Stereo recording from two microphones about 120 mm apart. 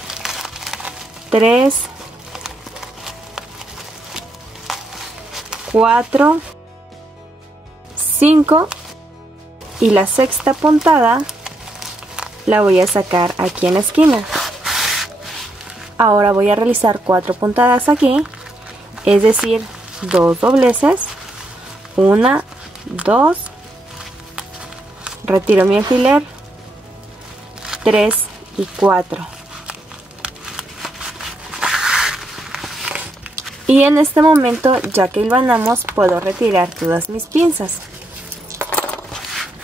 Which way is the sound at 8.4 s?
20° right (ahead or behind).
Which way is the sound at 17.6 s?
15° right (ahead or behind).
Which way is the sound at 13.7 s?
20° right (ahead or behind).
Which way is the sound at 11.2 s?
5° right (ahead or behind).